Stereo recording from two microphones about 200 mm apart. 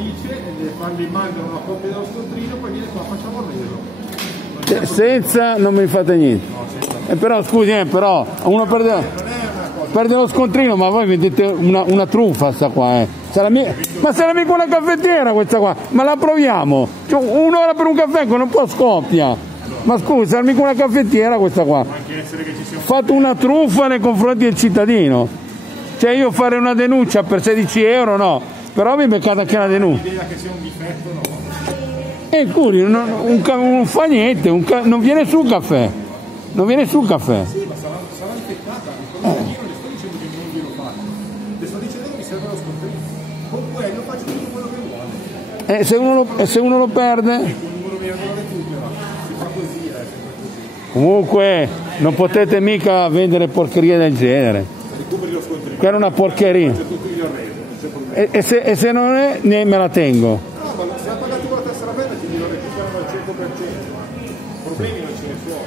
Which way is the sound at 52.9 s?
25° left (ahead or behind).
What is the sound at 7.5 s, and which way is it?
Speech, centre (ahead or behind).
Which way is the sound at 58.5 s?
70° left (ahead or behind).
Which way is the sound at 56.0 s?
30° left (ahead or behind).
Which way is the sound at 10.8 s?
30° left (ahead or behind).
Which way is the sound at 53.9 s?
55° left (ahead or behind).